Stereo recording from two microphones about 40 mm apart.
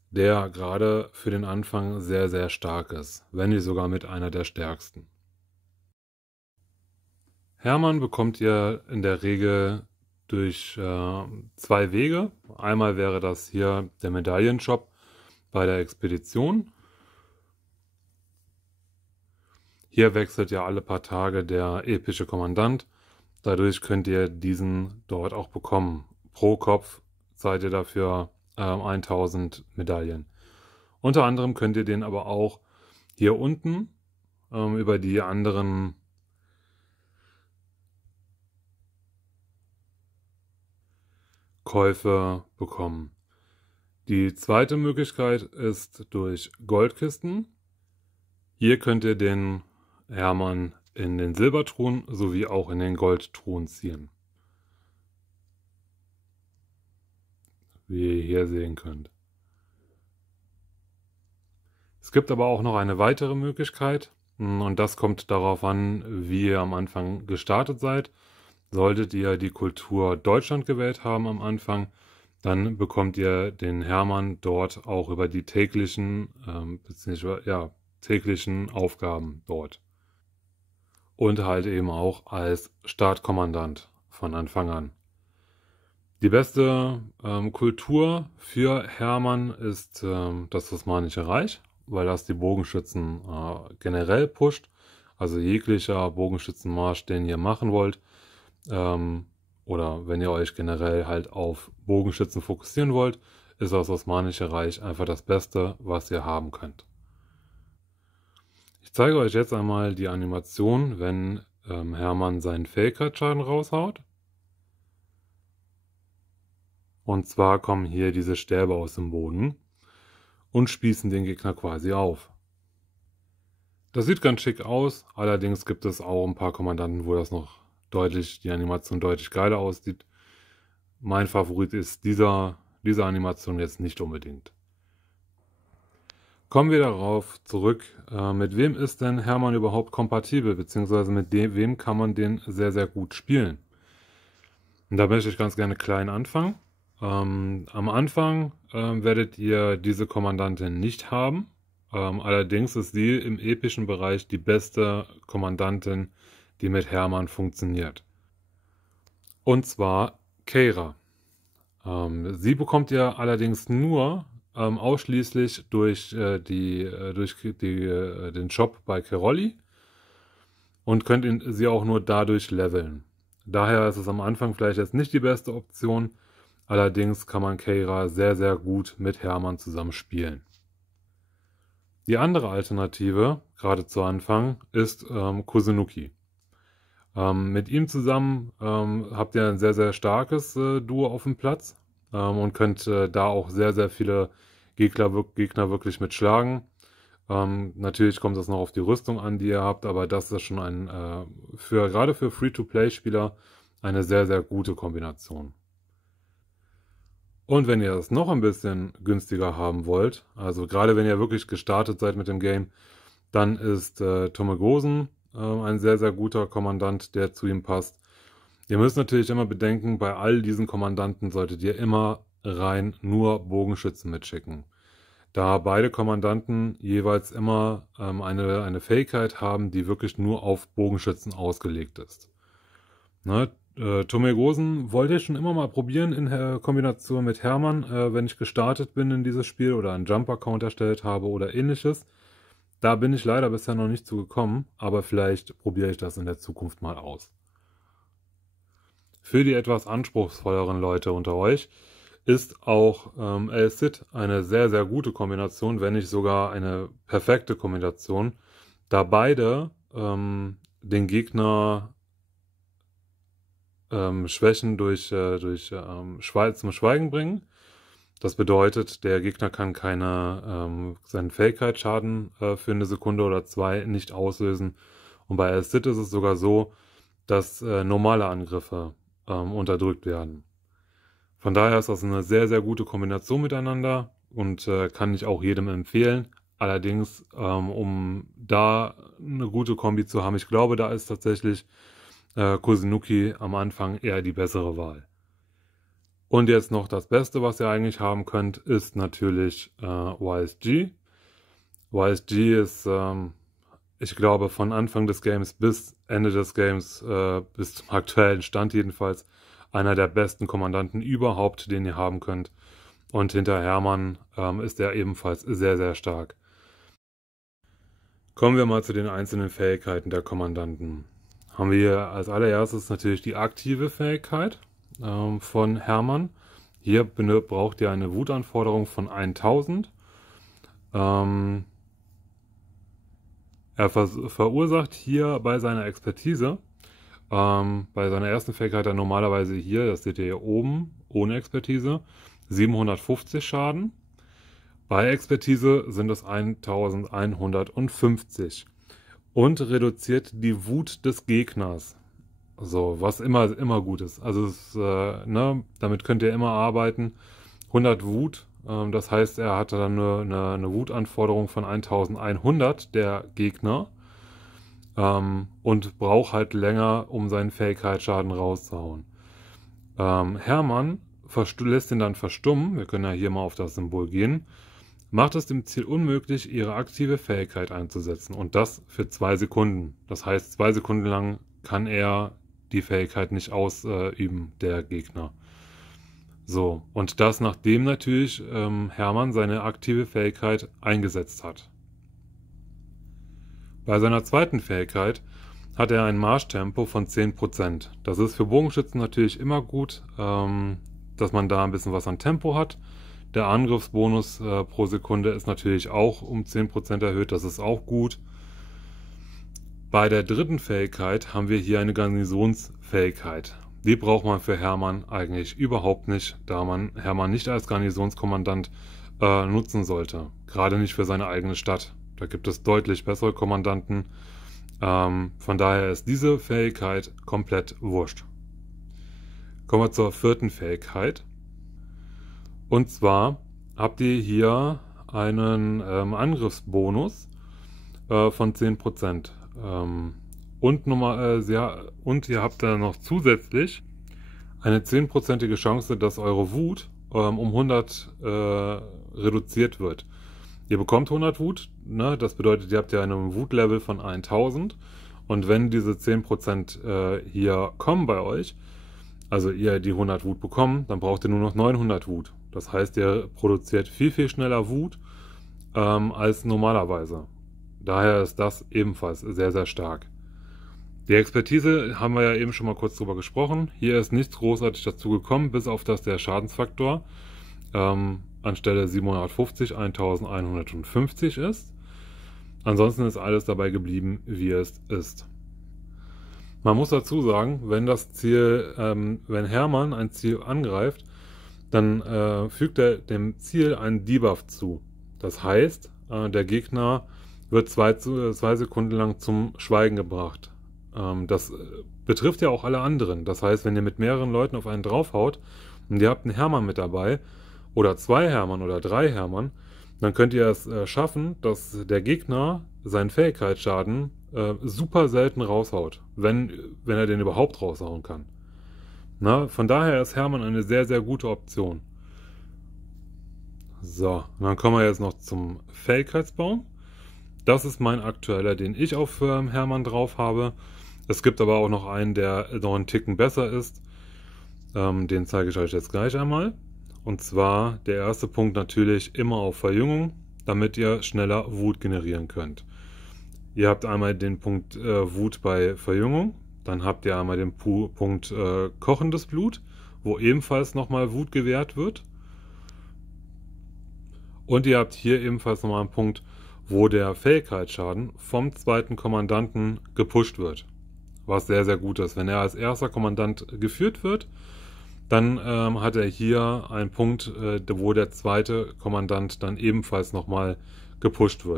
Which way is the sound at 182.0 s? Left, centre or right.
Centre.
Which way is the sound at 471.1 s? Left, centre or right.
Right.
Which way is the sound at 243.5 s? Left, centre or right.
Left.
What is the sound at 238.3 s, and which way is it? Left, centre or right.
Speech, left.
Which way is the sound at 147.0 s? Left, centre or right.
Centre.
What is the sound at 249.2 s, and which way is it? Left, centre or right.
Speech, right.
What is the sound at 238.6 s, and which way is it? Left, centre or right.
Speech, left.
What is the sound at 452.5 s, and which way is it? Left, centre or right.
Speech, right.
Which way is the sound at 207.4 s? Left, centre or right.
Centre.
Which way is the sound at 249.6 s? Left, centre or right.
Right.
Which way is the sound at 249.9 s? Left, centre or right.
Right.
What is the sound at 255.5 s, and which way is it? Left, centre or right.
Speech, centre.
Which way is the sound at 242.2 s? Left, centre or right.
Left.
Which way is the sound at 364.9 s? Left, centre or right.
Right.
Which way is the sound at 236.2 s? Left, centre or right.
Left.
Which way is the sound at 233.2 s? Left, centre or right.
Centre.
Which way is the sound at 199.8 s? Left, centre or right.
Left.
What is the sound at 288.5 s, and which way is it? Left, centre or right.
Speech, right.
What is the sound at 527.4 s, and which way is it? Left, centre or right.
Speech, centre.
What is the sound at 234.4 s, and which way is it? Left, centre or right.
Speech, centre.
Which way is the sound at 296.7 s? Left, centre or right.
Centre.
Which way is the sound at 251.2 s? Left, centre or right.
Right.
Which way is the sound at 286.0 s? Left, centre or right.
Centre.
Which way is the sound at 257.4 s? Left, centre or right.
Right.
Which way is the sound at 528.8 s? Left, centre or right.
Centre.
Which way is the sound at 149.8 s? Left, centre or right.
Centre.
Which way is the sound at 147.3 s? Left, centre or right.
Left.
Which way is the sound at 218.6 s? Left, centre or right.
Centre.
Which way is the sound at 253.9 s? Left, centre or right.
Centre.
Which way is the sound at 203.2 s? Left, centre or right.
Centre.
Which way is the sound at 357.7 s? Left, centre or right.
Right.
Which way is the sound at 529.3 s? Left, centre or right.
Centre.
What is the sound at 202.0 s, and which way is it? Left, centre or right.
Speech, left.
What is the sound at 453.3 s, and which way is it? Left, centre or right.
Speech, centre.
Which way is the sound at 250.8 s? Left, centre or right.
Centre.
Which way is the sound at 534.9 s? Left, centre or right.
Centre.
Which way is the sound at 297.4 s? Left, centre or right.
Centre.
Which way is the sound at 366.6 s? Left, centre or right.
Right.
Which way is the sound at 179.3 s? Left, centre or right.
Centre.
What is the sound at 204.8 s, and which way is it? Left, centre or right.
Speech, centre.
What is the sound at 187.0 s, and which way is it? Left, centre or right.
Speech, centre.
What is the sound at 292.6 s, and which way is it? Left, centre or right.
Speech, centre.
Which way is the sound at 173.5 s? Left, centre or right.
Centre.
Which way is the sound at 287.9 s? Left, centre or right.
Right.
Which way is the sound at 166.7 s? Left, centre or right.
Centre.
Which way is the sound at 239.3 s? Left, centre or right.
Left.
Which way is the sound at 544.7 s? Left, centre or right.
Left.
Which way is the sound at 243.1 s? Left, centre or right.
Left.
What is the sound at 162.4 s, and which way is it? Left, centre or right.
Speech, centre.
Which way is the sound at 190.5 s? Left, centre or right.
Centre.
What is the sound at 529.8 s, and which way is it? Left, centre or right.
Speech, centre.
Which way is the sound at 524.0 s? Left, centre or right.
Centre.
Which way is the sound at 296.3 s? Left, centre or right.
Centre.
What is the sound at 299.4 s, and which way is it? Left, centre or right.
Speech, right.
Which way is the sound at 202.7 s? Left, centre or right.
Left.